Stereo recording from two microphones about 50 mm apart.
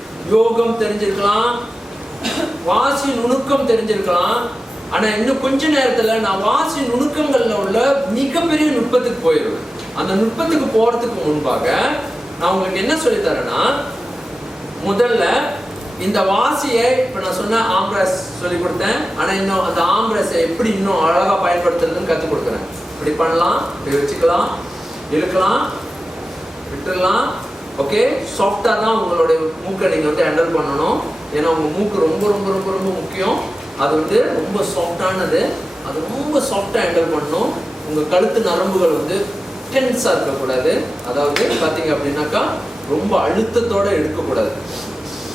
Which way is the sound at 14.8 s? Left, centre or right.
Centre.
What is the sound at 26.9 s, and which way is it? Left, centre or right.
A man's voice, centre.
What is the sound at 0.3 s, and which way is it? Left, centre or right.
A man's voice, centre.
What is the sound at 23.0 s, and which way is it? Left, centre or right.
A man's voice, centre.